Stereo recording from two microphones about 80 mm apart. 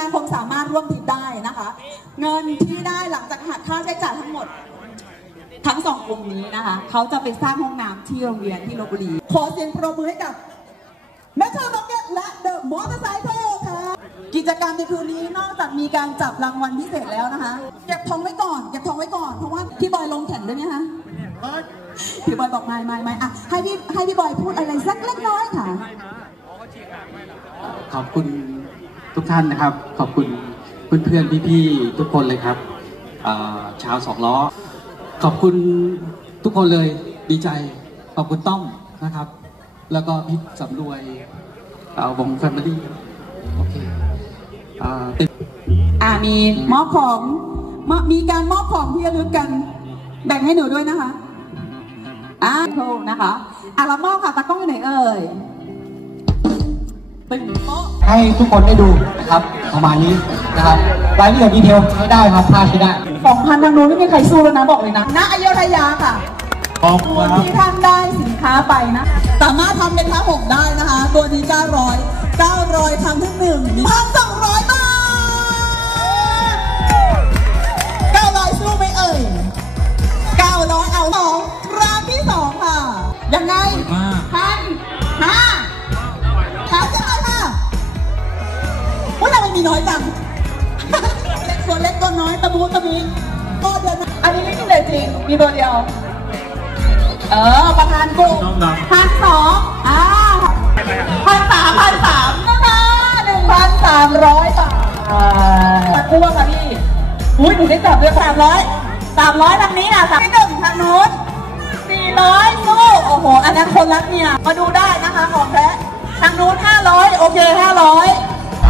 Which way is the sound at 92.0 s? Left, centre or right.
Right.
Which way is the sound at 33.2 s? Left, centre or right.
Right.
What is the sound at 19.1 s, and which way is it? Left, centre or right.
Speech, right.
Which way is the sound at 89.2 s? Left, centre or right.
Right.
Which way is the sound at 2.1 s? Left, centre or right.
Right.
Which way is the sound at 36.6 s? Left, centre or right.
Right.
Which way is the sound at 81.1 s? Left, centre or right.
Centre.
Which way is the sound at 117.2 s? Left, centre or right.
Centre.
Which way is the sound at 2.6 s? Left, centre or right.
Right.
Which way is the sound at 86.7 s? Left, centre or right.
Right.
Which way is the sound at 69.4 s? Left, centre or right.
Right.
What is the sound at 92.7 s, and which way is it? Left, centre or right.
Music, right.